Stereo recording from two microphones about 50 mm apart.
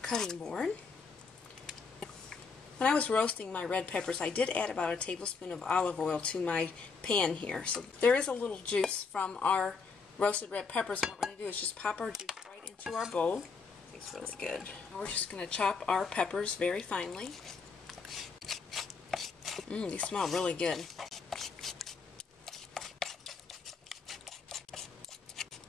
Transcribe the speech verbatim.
cutting board. When I was roasting my red peppers, I did add about a tablespoon of olive oil to my pan here. So there is a little juice from our roasted red peppers. What we're going to do is just pop our juice right into our bowl. It's really good. Now we're just going to chop our peppers very finely. Mmm, they smell really good.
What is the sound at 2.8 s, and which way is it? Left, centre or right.
A woman's voice, left.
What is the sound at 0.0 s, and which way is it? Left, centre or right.
Speech, centre.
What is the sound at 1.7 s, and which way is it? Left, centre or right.
Computer keyboard, centre.